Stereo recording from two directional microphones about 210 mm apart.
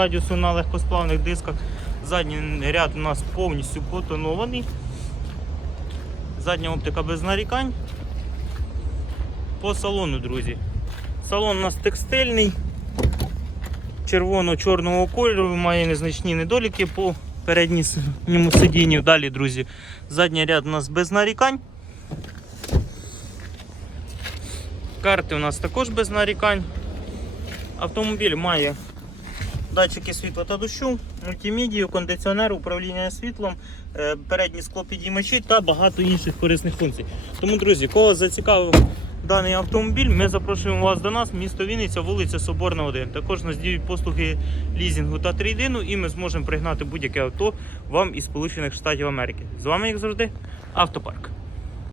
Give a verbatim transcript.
Радіусу на легкосплавних дисках. Задній ряд у нас повністю потонований. Задня оптика без нарікань. По салону, друзі. Салон у нас текстильний, червоно-чорного кольору, має незначні недоліки по передньому сидінню. Далі, друзі, задній ряд у нас без нарікань. Карти у нас також без нарікань. Автомобіль має датчики світла та дощу, мультимедію, кондиціонер, управління світлом, передні склопідіймачі та багато інших корисних функцій. Тому, друзі, кого зацікавив даний автомобіль, ми запрошуємо вас до нас, місто Вінниця, вулиця Соборна, один. Також нас діють послуги лізінгу та трейдину, і ми зможемо пригнати будь-яке авто вам із Сполучених Штатів Америки. З вами, як завжди, Автопарк.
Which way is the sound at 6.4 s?
Centre (ahead or behind).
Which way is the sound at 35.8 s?
45° left (ahead or behind).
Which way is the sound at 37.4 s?
30° left (ahead or behind).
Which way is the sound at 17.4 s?
10° left (ahead or behind).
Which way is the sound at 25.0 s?
Centre (ahead or behind).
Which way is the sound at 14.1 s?
15° left (ahead or behind).